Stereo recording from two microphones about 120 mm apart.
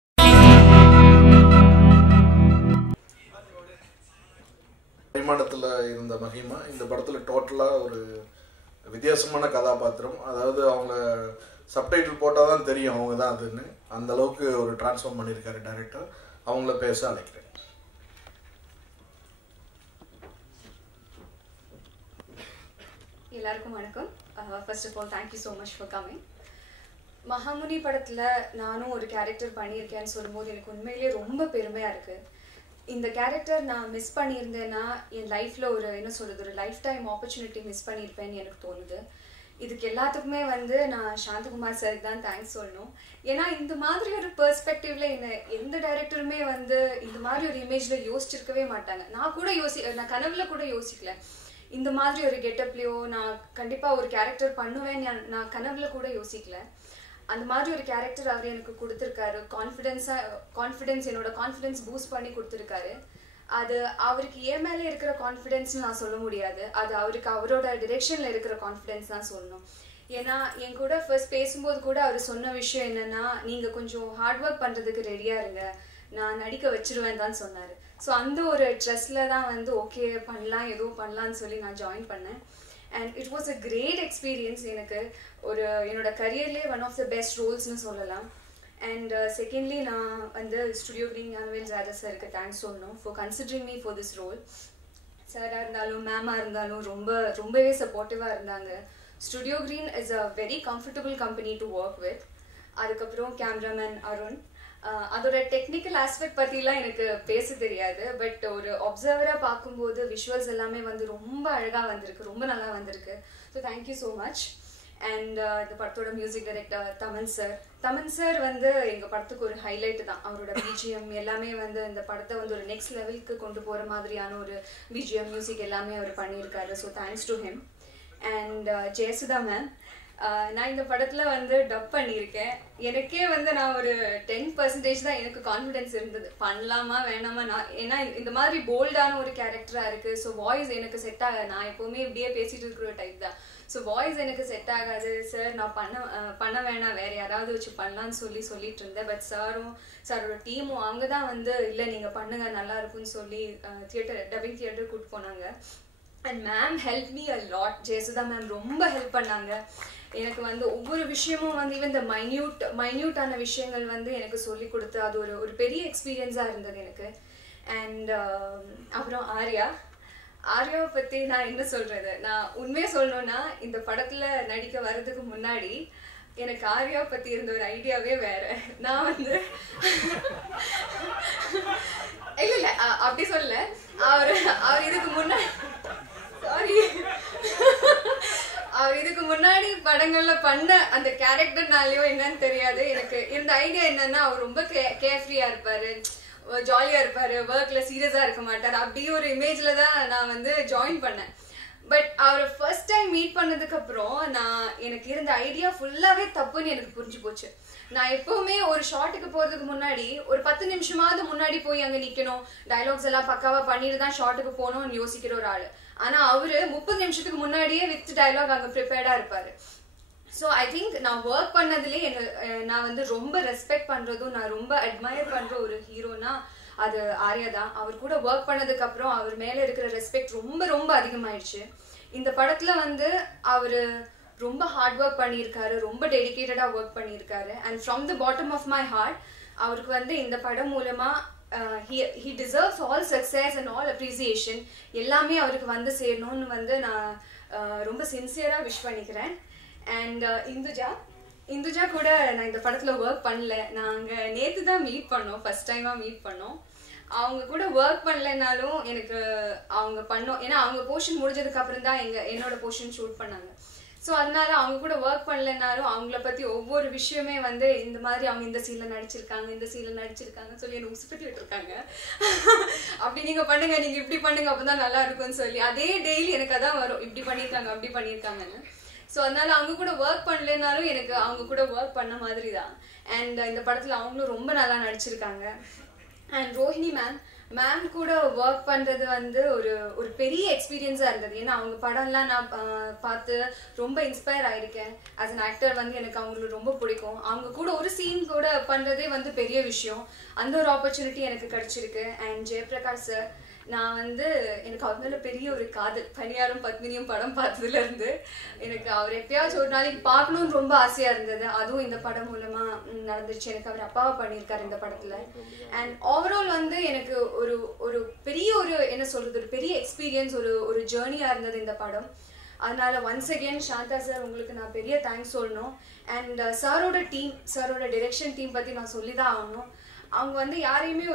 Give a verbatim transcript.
பரிமாணத்தில் இருந்த மகிமா இந்த படத்தில் டோட்டலாக ஒரு வித்தியாசமான கதாபாத்திரம். அதாவது அவங்க சப்டைட்டில் போட்டால் தான் தெரியும் அவங்க தான் அதுன்னு. அந்த அளவுக்கு ஒரு டிரான்ஸ்ஃபார்ம் பண்ணியிருக்காரு டைரக்டர். அவங்கள பேச அழைக்கிறேன். எல்லாருக்கும் வணக்கம். First of all thank you so much for coming. மகாமுனி படத்தில் நானும் ஒரு கேரக்டர் பண்ணியிருக்கேன்னு சொல்லும்போது எனக்கு உண்மையிலேயே ரொம்ப பெருமையாக இருக்குது. இந்த கேரக்டர் நான் மிஸ் பண்ணியிருந்தேன்னா என் லைஃப்பில் ஒரு என்ன சொல்கிறது ஒரு லைஃப் டைம் ஆப்பர்ச்சுனிட்டி மிஸ் பண்ணியிருப்பேன்னு எனக்கு தோணுது. இதுக்கு எல்லாத்துக்குமே வந்து நான் சாந்தகுமார் சாருக்கு தான் தேங்க்ஸ் சொல்லணும். ஏன்னா இந்த மாதிரி ஒரு பெர்ஸ்பெக்டிவ்ல என்ன எந்த டைரக்டருமே வந்து இந்த மாதிரி ஒரு இமேஜ்ல யோசிச்சிருக்கவே மாட்டாங்க. நான் கூட யோசி நான் கனவுல கூட யோசிக்கல இந்த மாதிரி ஒரு கெட்டப்லையோ நான் கண்டிப்பாக ஒரு கேரக்டர் பண்ணுவேன் நான் கனவுல கூட யோசிக்கல. அந்த மாதிரி ஒரு கேரக்டர் அவர் எனக்கு கொடுத்துருக்காரு. கான்ஃபிடென்ஸாக கான்ஃபிடென்ஸ் என்னோட கான்ஃபிடென்ஸ் பூஸ்ட் பண்ணி கொடுத்துருக்காரு. அது அவருக்கு ஏன் மேலே இருக்கிற கான்ஃபிடென்ஸ்னு நான் சொல்ல முடியாது. அது அவருக்கு அவரோட டிரெக்ஷனில் இருக்கிற கான்ஃபிடென்ஸ் தான் சொல்லணும். ஏன்னா என் கூட ஃபர்ஸ்ட் பேசும்போது கூட அவர் சொன்ன விஷயம் என்னென்னா, நீங்கள் கொஞ்சம் ஹார்ட் ஒர்க் பண்ணுறதுக்கு ரெடியாக இருங்க, நான் நடிக்க வச்சிருவேன் தான் சொன்னார். ஸோ அந்த ஒரு ட்ரெஸ்ஸில் தான் வந்து ஓகே பண்ணலாம் ஏதோ பண்ணலான்னு சொல்லி நான் ஜாயின் பண்ணேன். And it was a great experience. எனக்கு ஒரு என்னோட கரியர்லேயே ஒன் ஆஃப் த பெஸ்ட் ரோல்ஸ்னு சொல்லலாம். அண்ட் செகண்ட்லி நான் வந்து ஸ்டுடியோ கிரீன் ஞானவேல் ராஜா சாருக்கு தேங்க்ஸ் சொல்லணும் for considering me for this role. சாராக இருந்தாலும் மேமாக இருந்தாலும் ரொம்ப ரொம்பவே சப்போர்ட்டிவாக இருந்தாங்க. Studio green is a very comfortable company to work with. அதுக்கப்புறம் கேமராமேன் அருண். அதோட டெக்னிக்கல் ஆஸ்பெக்ட் பற்றிலாம் எனக்கு பேச தெரியாது. பட் ஒரு அப்சர்வராக பார்க்கும்போது விஷுவல்ஸ் எல்லாமே வந்து ரொம்ப அழகாக வந்திருக்கு, ரொம்ப நல்லா வந்திருக்கு. So thank you so much. And இந்த படத்தோட music director Thaman sir. Thaman sir வந்து எங்கள் படத்துக்கு ஒரு ஹைலைட் தான். அவரோட பிஜிஎம் எல்லாமே வந்து இந்த படத்தை வந்து ஒரு நெக்ஸ்ட் லெவலுக்கு கொண்டு போகிற மாதிரியான ஒரு பிஜிஎம் மியூசிக் எல்லாமே அவர் பண்ணியிருக்காரு. So thanks to him. And Jayasudha ma'am. நான் இந்த படத்தில் வந்து டப் பண்ணியிருக்கேன். எனக்கே வந்து நான் ஒரு டென் பர்சன்டேஜ் தான் எனக்கு கான்ஃபிடென்ஸ் இருந்தது, பண்ணலாமா வேணாமா. நான் ஏன்னா இந்த மாதிரி போல்டான ஒரு கேரக்டராக இருக்குது. ஸோ வாய்ஸ் எனக்கு செட் ஆகாது. நான் எப்போவுமே இப்படியே பேசிகிட்டு இருக்கிற டைப் தான். ஸோ வாய்ஸ் எனக்கு செட் ஆகாது சார், நான் பண்ண பண்ண வேணாம் வேறு யாராவது வச்சு பண்ணலான்னு சொல்லி சொல்லிட்டு இருந்தேன். பட் சாரும் சாரோட டீமும் அவங்க தான் வந்து இல்லை நீங்கள் பண்ணுங்க நல்லா இருக்குன்னு சொல்லி தியேட்டர் டப்பிங் தியேட்டர் கூப்பிட்டு போனாங்க. And ma'am help me a lot. Jayasudha ma'am ரொம்ப ஹெல்ப் பண்ணாங்க. எனக்கு வந்து ஒவ்வொரு விஷயமும் வந்து ஈவன் இந்த மைன்யூட் மைன்யூட்டான விஷயங்கள் வந்து எனக்கு சொல்லி கொடுத்து அது ஒரு ஒரு பெரிய எக்ஸ்பீரியன்ஸாக இருந்தது எனக்கு. அண்ட் அப்புறம் ஆர்யா ஆர்யாவை பற்றி நான் என்ன சொல்கிறது, நான் உண்மையாக சொல்லணுன்னா இந்த படத்தில் நடிக்க வர்றதுக்கு முன்னாடி எனக்கு ஆர்யாவை பற்றி இருந்த ஒரு ஐடியாவே வேறு. நான் வந்து இல்லை இல்லை அப்படி சொல்ல, அவர் அவர் இதுக்கு முன்னாடி சாரி அவர் இதுக்கு முன்னாடி படங்களில் பண்ண அந்த கேரக்டர்னாலேயோ என்னன்னு தெரியாது, எனக்கு இருந்த ஐடியா என்னன்னா அவர் ரொம்ப கே கேர்ஃப்ரீயாக இருப்பார், ஜாலியாக இருப்பார், ஒர்க்கில் சீரியஸாக இருக்க மாட்டார், அப்படியே ஒரு இமேஜில் தான் நான் வந்து ஜாயின் பண்ணேன். பட் அவரை ஃபர்ஸ்ட் டைம் மீட் பண்ணதுக்கப்புறம் நான் எனக்கு இருந்த ஐடியா ஃபுல்லாகவே தப்புன்னு எனக்கு புரிஞ்சு போச்சு. நான் எப்போவுமே ஒரு ஷாட்டுக்கு போகிறதுக்கு முன்னாடி ஒரு பத்து நிமிஷமாவது முன்னாடி போய் அங்கே நிற்கணும், டைலாக்ஸ் எல்லாம் பக்காவாக பண்ணிட்டு தான் ஷாட்டுக்கு போகணும்னு யோசிக்கிற ஒரு ஆள். ஆனால் அவர் முப்பது நிமிஷத்துக்கு முன்னாடியே வித் டைலாக் அங்கே ப்ரிப்பேர்டாக இருப்பார். ஸோ ஐ திங்க் நான் ஒர்க் பண்ணதுலேயே என்ன நான் வந்து ரொம்ப ரெஸ்பெக்ட் பண்ணுறதும் நான் ரொம்ப அட்மையர் பண்ணுற ஒரு ஹீரோனா அது ஆர்யா தான். அவர் கூட ஒர்க் பண்ணதுக்கப்புறம் அவர் மேலே இருக்கிற ரெஸ்பெக்ட் ரொம்ப ரொம்ப அதிகமாகிடுச்சு. இந்த படத்தில் வந்து அவர் ரொம்ப ஹார்ட் ஒர்க் பண்ணியிருக்காரு, ரொம்ப டெடிக்கேட்டடாக ஒர்க் பண்ணியிருக்காரு. And from the bottom of my heart அவருக்கு வந்து இந்த படம் மூலமாக Uh, he he deserves all success and all appreciation. எல்லாமே அவருக்கு வந்து சேரணும்னு வந்து நான் ரொம்ப சின்சியராக விஷ் பண்ணிக்கிறேன். அண்ட் இந்துஜா இந்துஜா கூட நான் இந்த படத்தில் ஒர்க் பண்ணல, நாங்கள் நேற்று தான் மீட் பண்ணோம், ஃபர்ஸ்ட் டைமாக மீட் பண்ணோம். அவங்க கூட ஒர்க் பண்ணலைனாலும் எனக்கு அவங்க பண்ணோம், ஏன்னா அவங்க போர்ஷன் முடிஞ்சதுக்கு அப்புறம் தான் எங்கள் என்னோட போர்ஷன் ஷூட் பண்ணாங்க. ஸோ அதனால அவங்க கூட ஒர்க் பண்ணலைனாலும் அவங்கள பற்றி ஒவ்வொரு விஷயமே வந்து இந்த மாதிரி அவங்க இந்த சீனில் நடிச்சிருக்காங்க இந்த சீனில் நடிச்சிருக்காங்கன்னு சொல்லி என்னை உசுப்பத்தி விட்டுருக்காங்க. அப்படி நீங்கள் பண்ணுங்க, நீங்கள் இப்படி பண்ணுங்க, அப்போ தான் நல்லா இருக்கும்னு சொல்லி அதே டெய்லி எனக்கு அதான் வரும், இப்படி பண்ணியிருக்காங்க அப்படி பண்ணியிருக்காங்கன்னு. ஸோ அதனால அவங்க கூட ஒர்க் பண்ணலைனாலும் எனக்கு அவங்க கூட ஒர்க் பண்ண மாதிரி தான். அண்ட் இந்த படத்தில் அவங்களும் ரொம்ப நல்லா நடிச்சிருக்காங்க. அண்ட் ரோஹிணி மேம் மேம் கூட ஒர்க் பண்ணுறது வந்து ஒரு ஒரு பெரிய எக்ஸ்பீரியன்ஸாக இருந்தது. ஏன்னா அவங்க படம்லாம் நான் பார்த்து ரொம்ப இன்ஸ்பயர் ஆகிருக்கேன். ஆஸ் அன் ஆக்டர் வந்து எனக்கு அவங்களுக்கு ரொம்ப பிடிக்கும். அவங்க கூட ஒரு சீன் கூட பண்ணுறதே வந்து பெரிய விஷயம். அந்த ஒரு ஆப்பர்ச்சுனிட்டி எனக்கு கிடச்சிருக்கு. அண்ட் ஜெயபிரகாஷ் சார், நான் வந்து எனக்கு அவர் மேலே பெரிய ஒரு காதல், பனியாரும் பத்மினியும் படம் பார்த்ததுலேருந்து எனக்கு அவர் எப்பயாச்சும் ஒரு நாளைக்கு பார்க்கணுன்னு ரொம்ப ஆசையாக இருந்தது. அதுவும் இந்த படம் மூலமாக நடந்துச்சு. எனக்கு அவர் அப்பாவை பண்ணியிருக்காரு இந்த படத்தில். அண்ட் ஓவரால் வந்து எனக்கு ஒரு ஒரு பெரிய ஒரு என்ன சொல்கிறது ஒரு பெரிய எக்ஸ்பீரியன்ஸ், ஒரு ஒரு ஜேர்னியாக இருந்தது இந்த படம். அதனால ஒன்ஸ் அகெயின் சாந்தா சார் உங்களுக்கு நான் பெரிய தேங்க்ஸ் சொல்லணும். அண்ட் சாரோட டீம், சாரோட டிரெக்ஷன் டீம் பற்றி நான் சொல்லி தான் ஆகணும். அவங்க வந்து யாரையுமே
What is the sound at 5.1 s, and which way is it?
A man's voice, 15° right (ahead or behind).